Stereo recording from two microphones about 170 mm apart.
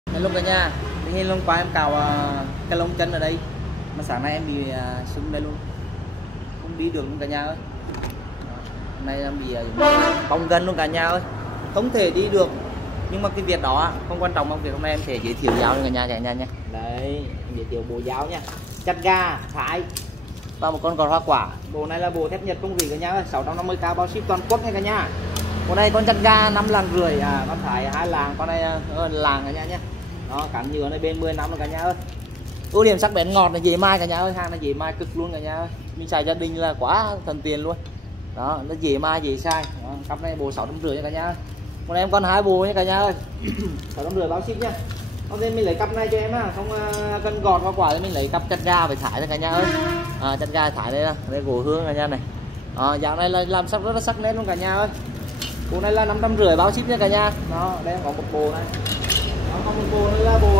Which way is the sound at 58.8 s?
15° left (ahead or behind).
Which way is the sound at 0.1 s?
20° right (ahead or behind).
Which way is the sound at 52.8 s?
25° right (ahead or behind).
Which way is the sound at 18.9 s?
15° right (ahead or behind).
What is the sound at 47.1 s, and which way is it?
Speech, 20° right (ahead or behind).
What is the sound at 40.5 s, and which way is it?
Speech, 25° right (ahead or behind).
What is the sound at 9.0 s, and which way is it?
Speech, 20° right (ahead or behind).